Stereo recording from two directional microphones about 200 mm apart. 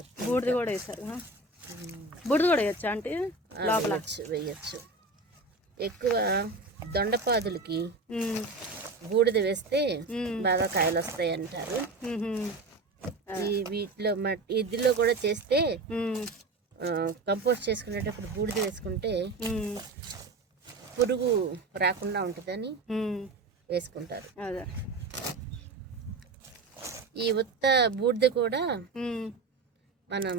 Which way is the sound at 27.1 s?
60° right (ahead or behind).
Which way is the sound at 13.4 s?
50° right (ahead or behind).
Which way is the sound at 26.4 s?
15° right (ahead or behind).